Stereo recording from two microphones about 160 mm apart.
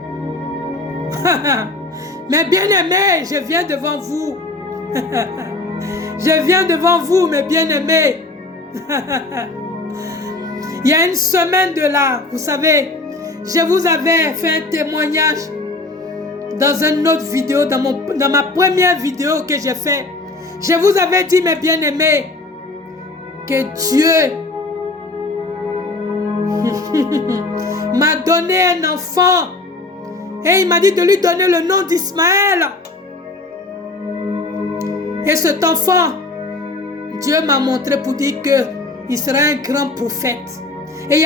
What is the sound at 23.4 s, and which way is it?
Speech, 20° right (ahead or behind).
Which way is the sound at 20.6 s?
20° right (ahead or behind).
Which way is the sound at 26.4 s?
20° right (ahead or behind).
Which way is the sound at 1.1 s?
20° right (ahead or behind).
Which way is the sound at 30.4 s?
20° right (ahead or behind).